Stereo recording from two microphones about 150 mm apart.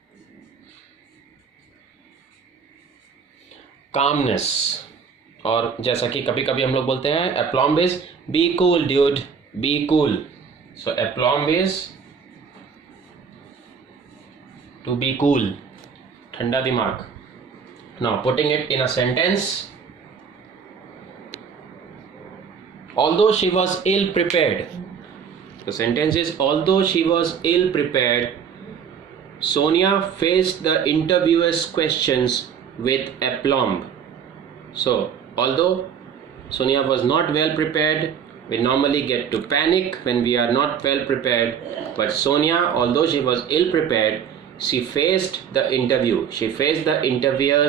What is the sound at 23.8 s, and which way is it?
Speech, 50° left (ahead or behind).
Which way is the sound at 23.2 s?
50° left (ahead or behind).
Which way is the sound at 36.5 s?
30° left (ahead or behind).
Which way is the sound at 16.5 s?
25° left (ahead or behind).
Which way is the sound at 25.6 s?
25° left (ahead or behind).